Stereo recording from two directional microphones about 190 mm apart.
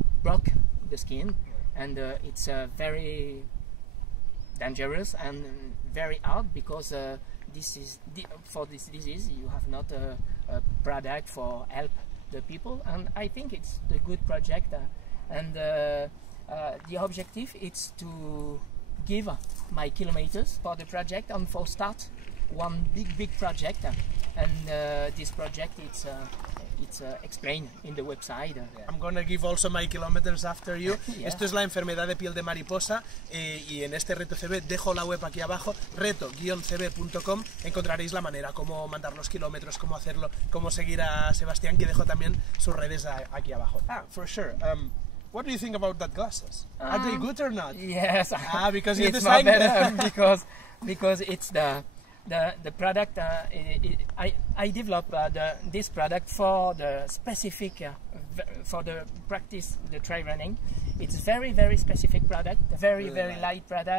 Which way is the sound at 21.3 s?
10° left (ahead or behind).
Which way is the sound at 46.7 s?
10° left (ahead or behind).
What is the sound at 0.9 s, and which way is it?
Speech, 10° left (ahead or behind).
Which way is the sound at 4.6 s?
10° left (ahead or behind).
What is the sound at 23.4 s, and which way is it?
A woman's voice, 5° left (ahead or behind).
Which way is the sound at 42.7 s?
Centre (ahead or behind).